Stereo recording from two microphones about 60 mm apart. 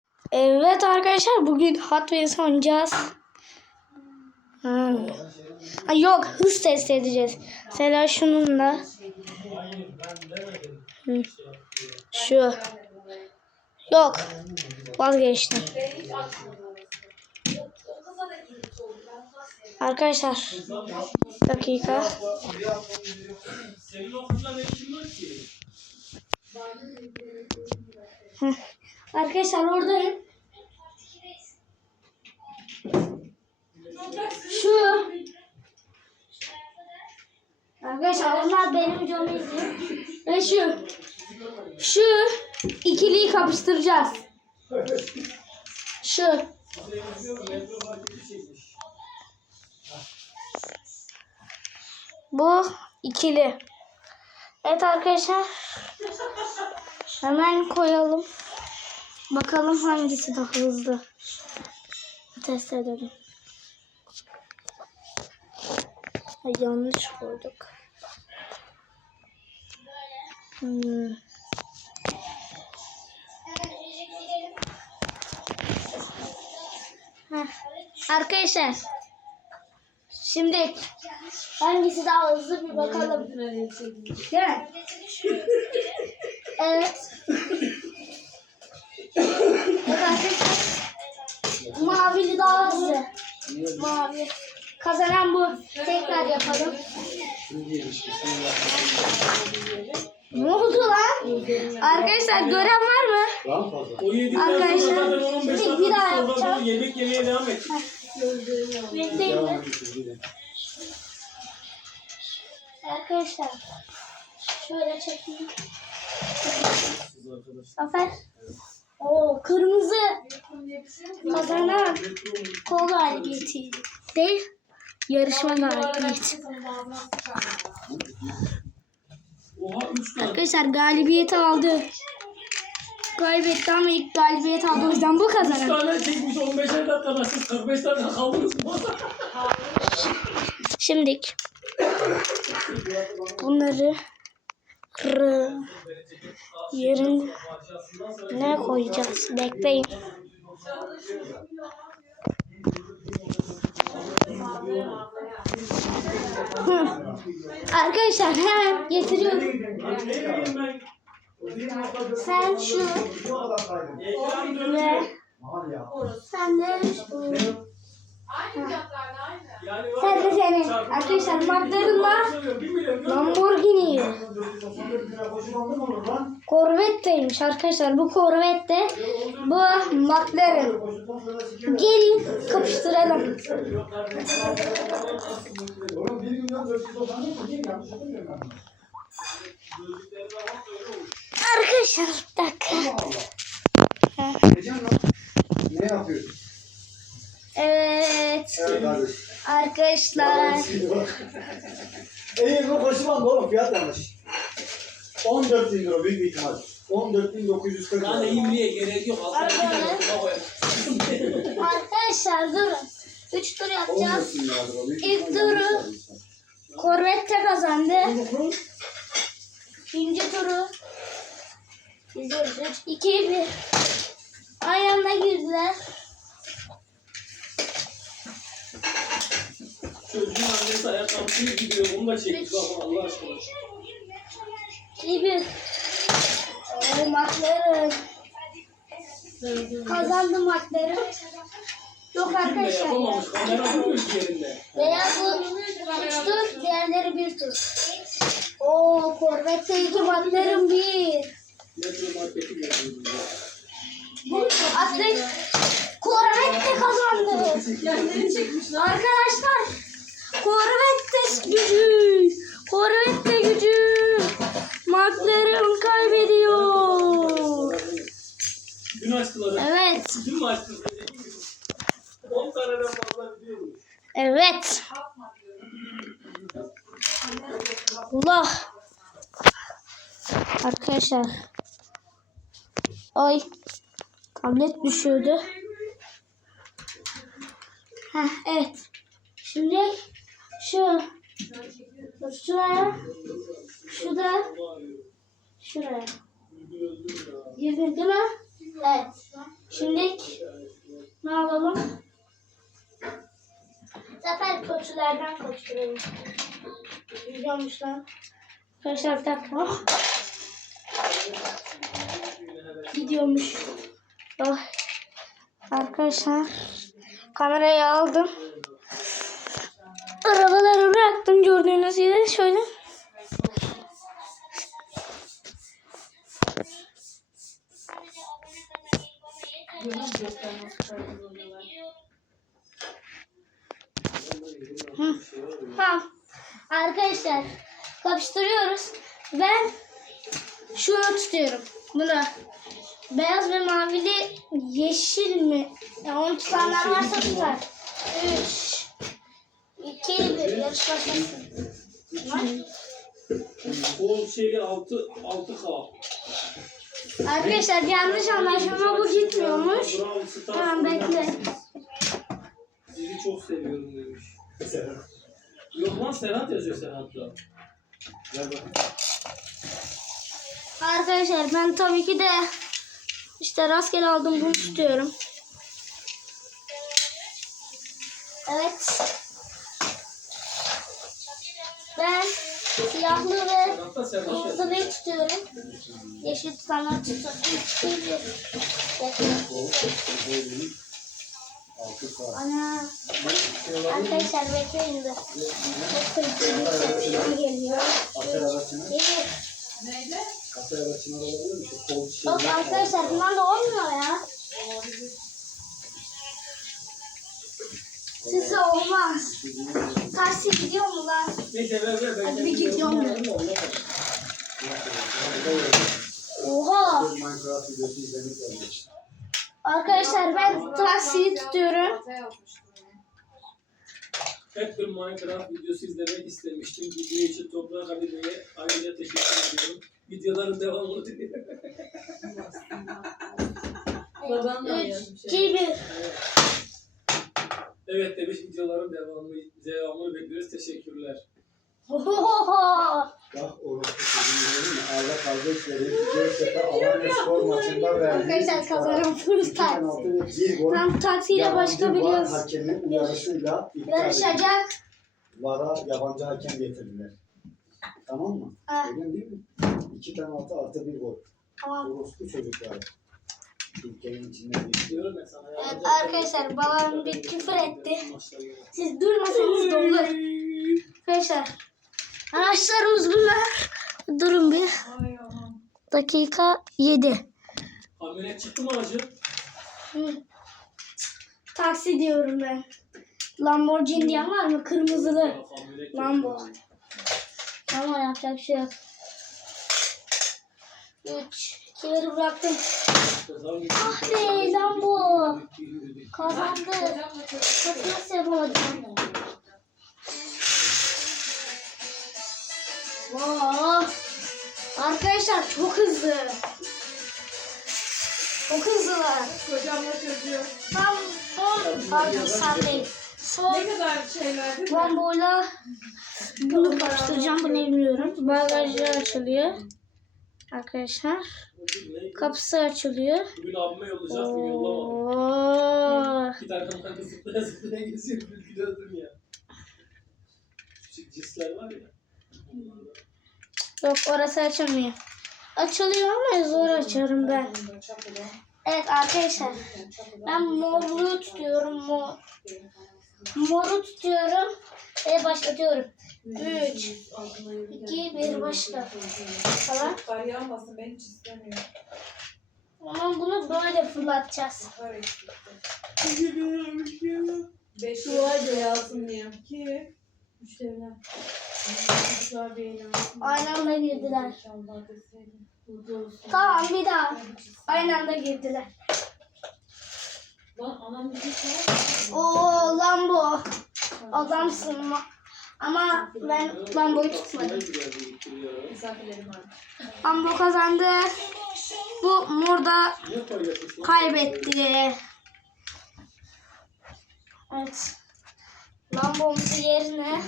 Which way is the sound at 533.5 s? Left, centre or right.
Centre.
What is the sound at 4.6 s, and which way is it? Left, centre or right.
A woman's voice, centre.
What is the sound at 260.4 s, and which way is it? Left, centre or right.
A child's voice, right.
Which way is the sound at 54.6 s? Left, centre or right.
Centre.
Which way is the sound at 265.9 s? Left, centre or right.
Right.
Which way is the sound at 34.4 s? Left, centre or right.
Centre.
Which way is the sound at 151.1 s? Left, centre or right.
Centre.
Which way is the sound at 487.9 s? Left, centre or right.
Centre.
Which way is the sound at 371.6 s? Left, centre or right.
Right.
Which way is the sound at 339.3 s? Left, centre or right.
Centre.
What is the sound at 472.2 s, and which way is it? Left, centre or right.
Child singing, right.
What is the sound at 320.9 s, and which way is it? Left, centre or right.
Humming, centre.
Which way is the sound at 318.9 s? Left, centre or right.
Right.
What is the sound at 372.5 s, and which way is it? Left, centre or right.
Babbling, centre.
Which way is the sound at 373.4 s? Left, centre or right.
Right.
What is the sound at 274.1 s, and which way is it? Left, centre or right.
A woman's voice, centre.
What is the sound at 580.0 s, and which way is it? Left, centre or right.
A child's voice, right.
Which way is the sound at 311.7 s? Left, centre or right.
Centre.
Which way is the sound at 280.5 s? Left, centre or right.
Right.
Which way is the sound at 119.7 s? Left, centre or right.
Centre.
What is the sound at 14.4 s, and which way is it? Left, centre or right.
Speech, left.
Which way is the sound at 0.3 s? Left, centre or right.
Centre.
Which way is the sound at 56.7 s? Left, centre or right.
Right.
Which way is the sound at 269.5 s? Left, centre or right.
Right.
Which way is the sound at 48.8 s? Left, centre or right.
Right.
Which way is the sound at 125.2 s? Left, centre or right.
Right.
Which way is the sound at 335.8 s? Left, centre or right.
Centre.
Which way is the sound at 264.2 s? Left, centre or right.
Right.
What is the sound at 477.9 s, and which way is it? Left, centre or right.
Speech, right.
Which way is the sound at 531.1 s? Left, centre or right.
Right.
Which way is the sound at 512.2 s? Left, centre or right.
Right.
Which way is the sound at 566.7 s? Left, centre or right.
Centre.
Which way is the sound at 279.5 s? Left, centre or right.
Centre.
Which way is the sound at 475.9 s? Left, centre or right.
Right.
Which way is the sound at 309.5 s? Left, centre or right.
Right.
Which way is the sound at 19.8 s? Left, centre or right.
Centre.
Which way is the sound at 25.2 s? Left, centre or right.
Right.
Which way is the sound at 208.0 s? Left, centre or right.
Right.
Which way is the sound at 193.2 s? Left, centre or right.
Centre.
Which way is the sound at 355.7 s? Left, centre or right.
Right.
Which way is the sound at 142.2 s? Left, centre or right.
Left.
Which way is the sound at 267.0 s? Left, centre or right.
Right.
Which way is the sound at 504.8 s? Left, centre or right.
Centre.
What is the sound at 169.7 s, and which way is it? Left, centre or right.
A child's voice, right.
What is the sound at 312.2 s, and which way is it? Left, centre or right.
Typewriter, centre.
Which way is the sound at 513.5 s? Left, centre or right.
Right.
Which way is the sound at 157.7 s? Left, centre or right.
Centre.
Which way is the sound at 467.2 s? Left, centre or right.
Right.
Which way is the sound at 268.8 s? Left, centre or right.
Right.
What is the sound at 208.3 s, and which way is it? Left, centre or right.
A man's voice, centre.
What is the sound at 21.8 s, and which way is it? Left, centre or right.
A woman's voice, centre.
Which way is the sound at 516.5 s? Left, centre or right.
Right.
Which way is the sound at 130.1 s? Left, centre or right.
Right.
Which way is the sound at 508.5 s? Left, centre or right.
Right.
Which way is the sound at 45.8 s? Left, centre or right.
Centre.